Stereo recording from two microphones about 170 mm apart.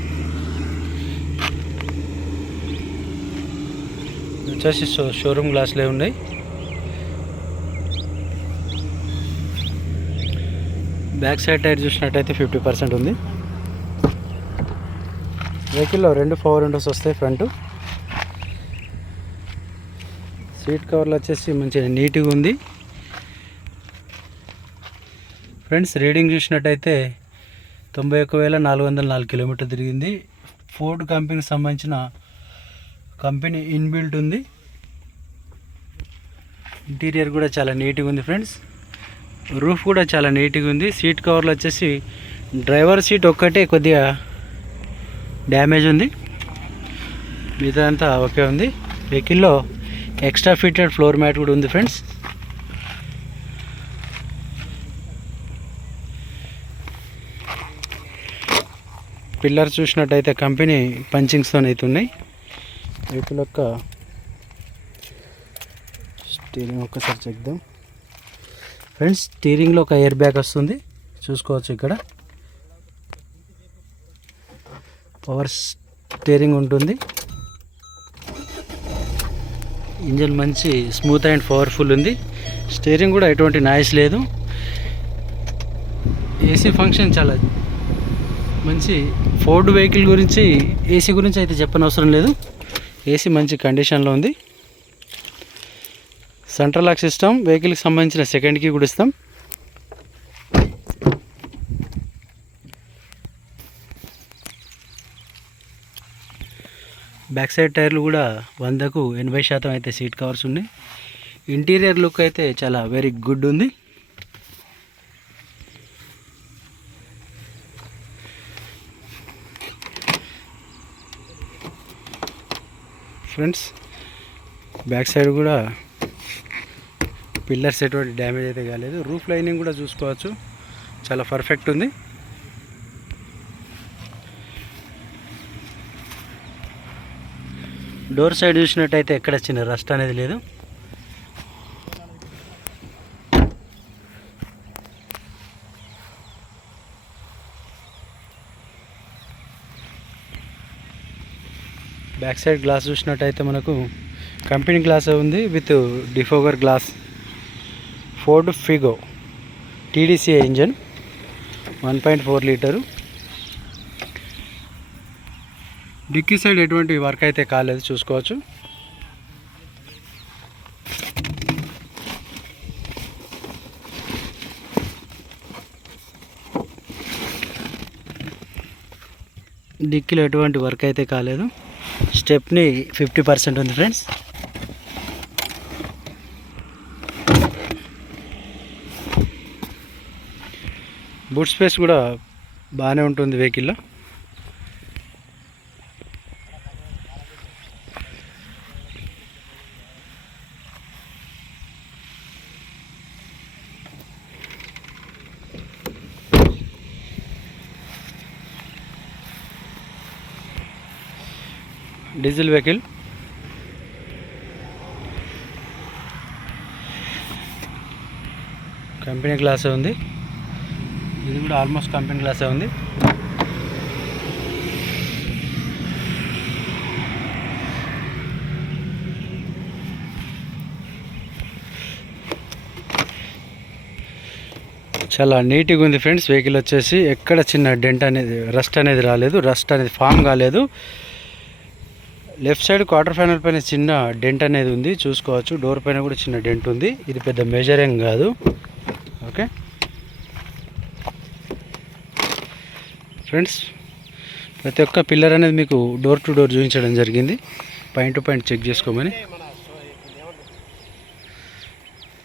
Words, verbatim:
వచ్చేసి show showroom గ్లాసులే ఉన్నాయి. Back side tyre చూసినట్టయితే ఫిఫ్టీ పర్సెంట్ ఉంది. వెహికల్లో రెండు పవర్ విండోస్ వస్తాయి ఫ్రంట్. సీట్ కవర్లు వచ్చేసి మంచిగా నీట్గా ఉంది. ఫ్రెండ్స్ రీడింగ్ చూసినట్టయితే తొంభై ఒక్క వేల నాలుగు వందల నాలుగు కిలోమీటర్ తిరిగింది. ఫోర్డ్ కంపెనీకి సంబంధించిన కంపెనీ ఇన్బిల్ట్ ఉంది. ఇంటీరియర్ కూడా చాలా నీట్గా ఉంది ఫ్రెండ్స్. రూఫ్ కూడా చాలా నీట్గా ఉంది. సీట్ కవర్లు వచ్చేసి డ్రైవర్ సీట్ ఒక్కటే కొద్దిగా డ్యామేజ్ ఉంది, మిగతా అంతా ఓకే ఉంది. వెహికల్లో ఎక్స్ట్రా ఫిటెడ్ ఫ్లోర్ మ్యాట్ కూడా ఉంది ఫ్రెండ్స్. పిల్లర్స్ చూసినట్టయితే కంపెనీ పంచింగ్స్తో అయితే ఉన్నాయి. వెహికల్ యొక్క స్టీరింగ్ ఒక్కసారి చెక్దాం ఫ్రెండ్స్. స్టీరింగ్లో ఒక ఎయిర్ బ్యాగ్ వస్తుంది, చూసుకోవచ్చు. ఇక్కడ పవర్ స్టీరింగ్ ఉంటుంది. ఇంజన్ మంచి స్మూత్ అండ్ పవర్ఫుల్ ఉంది. స్టీరింగ్ కూడా ఎటువంటి నాయిస్ లేదు. ఏసీ ఫంక్షన్ చాలా మంచి. ఫోర్డ్ వెహికల్ గురించి ఏసీ గురించి అయితే చెప్పనవసరం లేదు. ఏసీ మంచి కండిషన్లో ఉంది. సెంట్రల్ లాక్ సిస్టమ్, వెహికల్కి సంబంధించిన సెకండ్ కీ కూడా ఇస్తాం. బ్యాక్ సైడ్ టైర్లు కూడా వందకు ఎనభై శాతం అయితే సీట్ కవర్స్ ఉన్నాయి. ఇంటీరియర్ లుక్ అయితే చాలా వెరీ గుడ్ ఉంది. ఫ్రెండ్స్ బ్యాక్ సైడ్ కూడా పిల్లర్స్ ఎటువంటి డ్యామేజ్ అయితే కాలేదు. రూఫ్ లైనింగ్ కూడా చూసుకోవచ్చు, చాలా పర్ఫెక్ట్ ఉంది. డోర్ సైడ్ చూసినట్టయితే ఎక్కడ చిన్న రస్ట్ అనేది లేదు. బ్యాక్ సైడ్ గ్లాస్ చూసినట్టయితే మనకు కంపెనీ గ్లాస్ ఉంది with defogger glass. Ford Figo TDC engine, one point four litre. Dicky side ఎటువంటి వర్క్ అయితే కాలేదు, చూసుకోవచ్చు. డిక్కీలో ఎటువంటి వర్క్ అయితే కాలేదు. స్టెప్ని ఫిఫ్టీ పర్సెంట్ ఉంది ఫ్రెండ్స్. బూట్ స్పేస్ కూడా బాగానే ఉంటుంది వెహికల్లో. Diesel vehicle. కంపెనీ గ్లాసే ఉంది. ఇది కూడా ఆల్మోస్ట్ కంపెనీ గ్లాసే ఉంది. చాలా నీట్గా ఉంది ఫ్రెండ్స్. వెహికల్ వచ్చేసి ఎక్కడ చిన్న డెంట్ అనేది, రస్ట్ అనేది రాలేదు, రస్ట్ అనేది ఫామ్ కాలేదు. లెఫ్ట్ సైడ్ క్వార్టర్ ఫైనల్ పైన చిన్న డెంట్ అనేది ఉంది, చూసుకోవచ్చు. డోర్ పైన కూడా చిన్న డెంట్ ఉంది. ఇది పెద్ద మేజర్ ఏం కాదు. ఓకే ఫ్రెండ్స్, ప్రతి ఒక్క పిల్లర్ అనేది మీకు డోర్ టు డోర్ చూపించడం జరిగింది. పాయింట్ టు పాయింట్ చెక్ చేసుకోమని.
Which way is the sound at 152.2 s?
Centre (ahead or behind).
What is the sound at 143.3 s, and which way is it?
Vehicle, 40° right (ahead or behind).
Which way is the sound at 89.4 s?
Centre (ahead or behind).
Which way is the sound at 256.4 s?
30° left (ahead or behind).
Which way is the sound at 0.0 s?
45° left (ahead or behind).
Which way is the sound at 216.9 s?
10° left (ahead or behind).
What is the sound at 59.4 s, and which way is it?
A man's voice, 5° left (ahead or behind).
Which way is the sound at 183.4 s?
30° left (ahead or behind).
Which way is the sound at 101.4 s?
50° right (ahead or behind).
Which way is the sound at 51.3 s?
25° right (ahead or behind).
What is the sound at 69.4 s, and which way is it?
Speech, 35° right (ahead or behind).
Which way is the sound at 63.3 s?
10° left (ahead or behind).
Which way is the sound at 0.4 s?
20° left (ahead or behind).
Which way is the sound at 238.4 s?
5° left (ahead or behind).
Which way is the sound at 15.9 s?
Centre (ahead or behind).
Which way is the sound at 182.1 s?
10° left (ahead or behind).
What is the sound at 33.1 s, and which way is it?
Speech, 20° right (ahead or behind).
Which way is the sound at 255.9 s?
15° left (ahead or behind).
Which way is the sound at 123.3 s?
5° left (ahead or behind).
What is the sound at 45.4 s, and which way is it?
Speech, 10° left (ahead or behind).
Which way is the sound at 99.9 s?
60° right (ahead or behind).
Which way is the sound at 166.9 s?
5° right (ahead or behind).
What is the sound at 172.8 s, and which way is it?
Horse, 50° left (ahead or behind).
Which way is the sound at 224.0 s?
25° left (ahead or behind).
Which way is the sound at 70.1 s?
5° right (ahead or behind).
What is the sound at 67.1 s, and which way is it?
Speech, 10° right (ahead or behind).